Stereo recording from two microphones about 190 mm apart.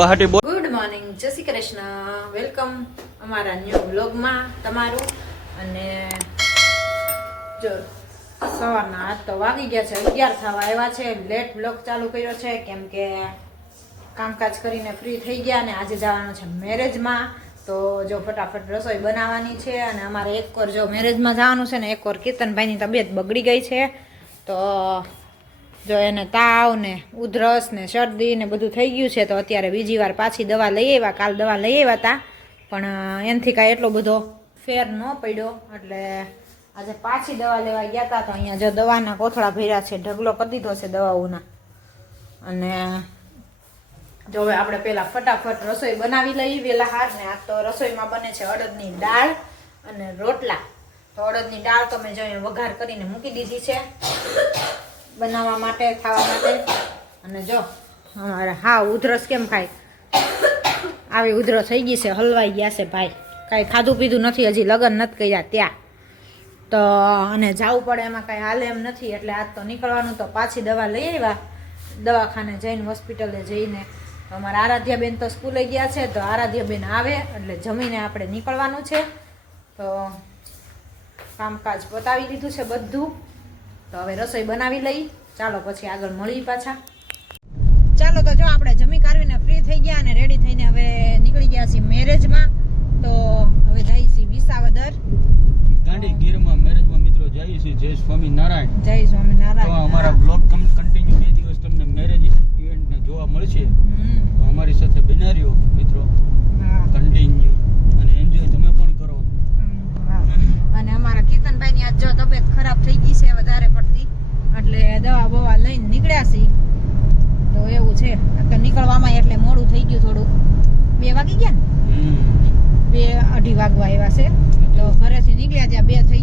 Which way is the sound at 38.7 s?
20° left (ahead or behind).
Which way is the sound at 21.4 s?
Centre (ahead or behind).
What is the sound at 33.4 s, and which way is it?
A woman's voice, 20° right (ahead or behind).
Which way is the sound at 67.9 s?
Centre (ahead or behind).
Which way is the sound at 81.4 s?
Centre (ahead or behind).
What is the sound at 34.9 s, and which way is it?
Speech, 5° right (ahead or behind).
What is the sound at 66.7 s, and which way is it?
A woman's voice, 25° right (ahead or behind).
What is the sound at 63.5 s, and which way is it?
A woman's voice, 30° right (ahead or behind).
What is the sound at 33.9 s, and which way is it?
A woman's voice, 35° right (ahead or behind).